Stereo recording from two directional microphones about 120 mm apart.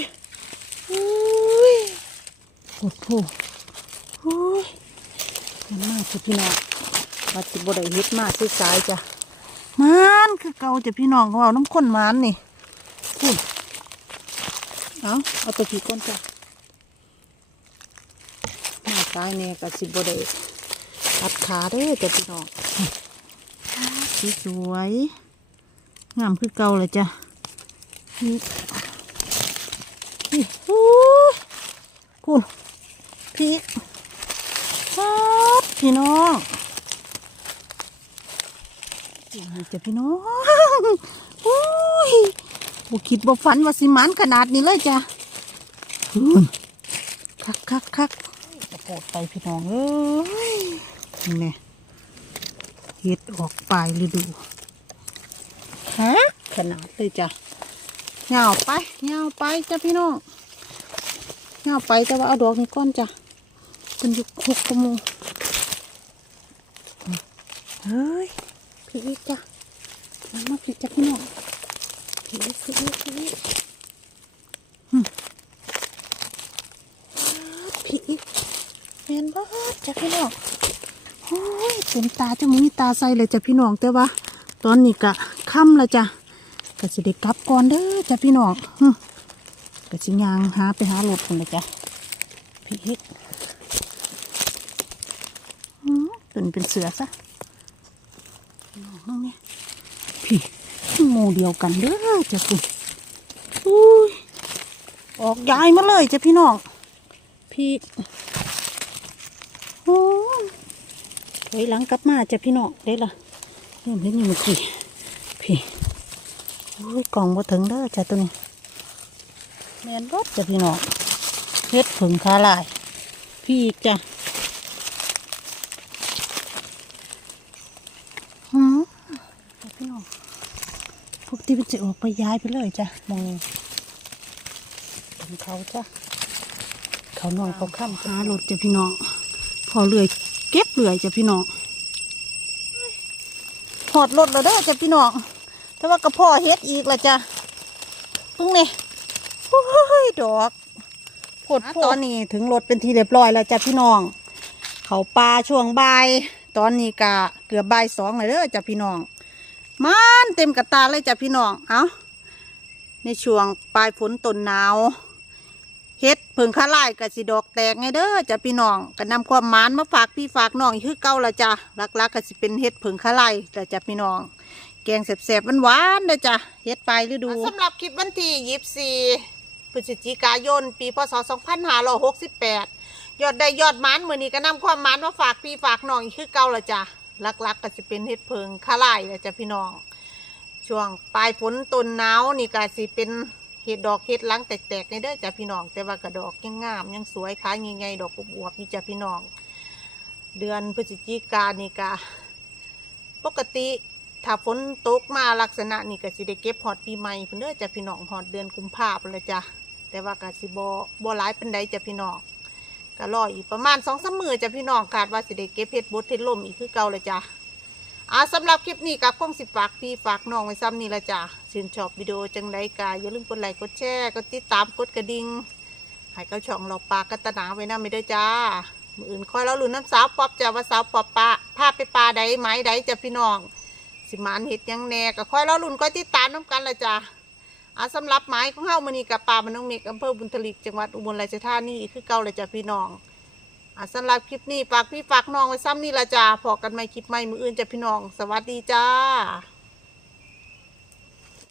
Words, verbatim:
อุ้ยปวดผู้อุ้ยมันมากจ้ะพี่น้องมาจิบได้เฮ็ดมากสายจ้ะมันคือเก่าจ้ะพี่น้องเขาเอาน้ำข้นมันนี่พูดเอาเอาตัวผีก้นจ้ะมาสายเนี่ยกับจิบได้ตัดขาได้จ้ะพี่น้องสวยงามคือเก่าเลยจ้ะนี่นี่โอ้คุณพริกครับพี่น้องจริงจ้ะพี่น้องโอ้ยบุคิดบุฝันว่าสิมันขนาดนี้เลยจ้ะคักคักคักโปรดไปพี่น้องเอ้ยนี่เห็ดออกปลายฤดูฮะขนาดเลยจ้ะเงาไปเงาไปจ้ะพี่น้องเงาไปแต่ว่าเอาดอกนี้ก้อนจ้ะเป็นยุกหกกระมูเฮ้ยพี่จ้ะมามาพี่จ้ะพี่น้องพี่พี่พี่พี่เห็นบ้าจ้ะพี่น้องโอ้ยเป็นตาจะมีตาใสเลยจ้ะพี่น้องแต่ว่าตอนนี้กะค่ำแล้วจ้ะก็จะได้กลับก่อนเด้อจ้ะพี่น้องก็จะยางหาไปหารถคนเลยจ้ะพี่เฮ็ดตื่นเป็นเสือซะน้องเนี่ยพี่โมเดียวกันเด้อจ้ะคุณอุ้ยออกย้ายมาเลยจ้ะพี่น้องพี่โอ้ถอยหลังกลับมาจ้ะพี่น้องได้ละเริ่มเห็นอยู่เมื่อกี้พี่โอ้ยกล่องบ่ถึงเด้อจ้ะตัวนี้แมนรถจ้ะพี่น้องเฮ็ดผึ่งคาลายพี่อีกจ้ะหืมจ้ะพี่น้องพวกที่มันจะออกไปย้ายไปเลยจ้ะมองเป็นเขาจ้ะเขานอนเขาค่ำหารถจ้ะพี่น้องพอเลื่อยเก็บเลื่อยจ้ะพี่น้องหอดรถแล้วเด้อจ้ะพี่น้องแต่ว่ากระเพาะเฮ็ดอีกละจ้ะตรงนี้โอ้ยดอกผดตอนนี้ถึงรถเป็นทีเรียบร้อยแล้วจ้ะพี่น้องเขาปลาช่วงบ่ายตอนนี้กะเกือบบ่ายสองเลยเด้อจ้ะพี่น้องมันเต็มกระตาเลยจ้ะพี่น้องเอาในช่วงปลายฝนต้นหนาวเฮ็ดเพิ่งคาลายกับสีดอกแตกไงเด้อจ้ะพี่น้องก็นำความหมานมาฝากพี่ฝากน้องคือเก่าละจ้ะรักๆก็สิเป็นเฮ็ดเพิ่งคาลายแต่จ้ะพี่น้องแกงแสบๆหวานๆเด้อจ้ะเฮ็ดไปฤดูสำหรับคลิปวันที่ยี่สิบสี่พฤศจิกายนปีพศสองพันห้าร้อยหกสิบแปดยอดได้ยอดหมานมื้อนี้ก็นำความหมานมาฝากพี่ฝากน้องคือเก่าละจ้ะรักๆก็สิเป็นเฮ็ดเพิ่งคาลายละจ้ะพี่น้องช่วงปลายฝนต้นหนาวนี่ก็สิเป็นเห็ดดอกเห็ดล้างแตกๆในเด้อจ้ะพี่น้องแต่ว่ากระดอกยังงามยังสวยขายง่ายๆดอกบวบๆนี่จ้ะพี่น้องเดือนพฤศจิกายนนี่กะปกติถ้าฝนตกมาลักษณะนี่ก็สิได้เก็บหอดปีใหม่เพิ่นเด้อจ้ะพี่น้องหอดเดือนกุมภาพันธ์เลยจ้ะแต่ว่ากะสิบ่บ่หลายปานใดจ้ะพี่น้องก็รออีกประมาณ สองถึงสาม มื้อจ้ะพี่น้องคาดว่าสิได้เก็บเห็ดบดเห็ดลมอีกคือเก่าเลยจ้ะอ่าสำหรับคลิปนี้กับคงสิฝากพี่ฝากน้องไว้ซ้ำนี่ละจ้ะชื่นชอบวิดีโอจังไดกาอย่าลืมกดไลค์กดแชร์กดติดตามกดกระดิ่งให้กับช่องเราปลากัตนาไว้นะไม่ได้จ้ามืออื่นคอยเราลุ้นน้ำสาวป๊อบจ้ะว่าสาวป๊อบปลาพาไปปลาใดไม้ใดจ้ะพี่น้องสิมานเห็ดยังแน่ก็คอยเราลุ้นคอยติดตามน้ำกันละจ้ะอ่าสำหรับไม้ของเฮามื้อนี้กับปลามันน้องเมฆอำเภอบุญทลิกจังหวัดอุบลราชธานีคือเก่าเลยจ้ะพี่น้องอ่ะสำหรับคลิปนี้ฝากพี่ฝากน้องไว้ซ้ำนี่ละจ้าพอกันใหม่คลิปใหม่มืออื่นจ้ะพี่น้องสวัสดีจ้า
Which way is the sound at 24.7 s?
25° left (ahead or behind).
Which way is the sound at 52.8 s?
20° left (ahead or behind).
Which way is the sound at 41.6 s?
30° left (ahead or behind).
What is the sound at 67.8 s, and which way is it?
Speech, 10° left (ahead or behind).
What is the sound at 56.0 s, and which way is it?
Speech, 70° left (ahead or behind).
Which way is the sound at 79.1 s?
45° left (ahead or behind).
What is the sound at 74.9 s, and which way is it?
Crumpling, 15° left (ahead or behind).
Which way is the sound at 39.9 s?
15° left (ahead or behind).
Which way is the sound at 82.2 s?
20° left (ahead or behind).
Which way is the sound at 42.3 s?
55° left (ahead or behind).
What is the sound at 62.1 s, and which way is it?
Speech, 50° left (ahead or behind).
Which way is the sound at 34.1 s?
10° left (ahead or behind).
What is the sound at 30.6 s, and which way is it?
Fowl, 30° left (ahead or behind).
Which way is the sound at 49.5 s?
5° left (ahead or behind).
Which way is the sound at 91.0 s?
45° left (ahead or behind).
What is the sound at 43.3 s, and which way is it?
Speech, 30° left (ahead or behind).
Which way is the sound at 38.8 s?
75° left (ahead or behind).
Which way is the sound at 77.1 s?
40° left (ahead or behind).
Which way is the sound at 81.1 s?
20° left (ahead or behind).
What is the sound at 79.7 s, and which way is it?
Speech, 30° left (ahead or behind).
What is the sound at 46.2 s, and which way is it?
Speech, 35° left (ahead or behind).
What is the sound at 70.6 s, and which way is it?
Speech, 35° left (ahead or behind).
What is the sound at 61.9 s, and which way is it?
Speech, 35° left (ahead or behind).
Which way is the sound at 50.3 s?
25° left (ahead or behind).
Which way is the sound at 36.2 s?
15° left (ahead or behind).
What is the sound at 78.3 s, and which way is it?
Crumpling, 40° left (ahead or behind).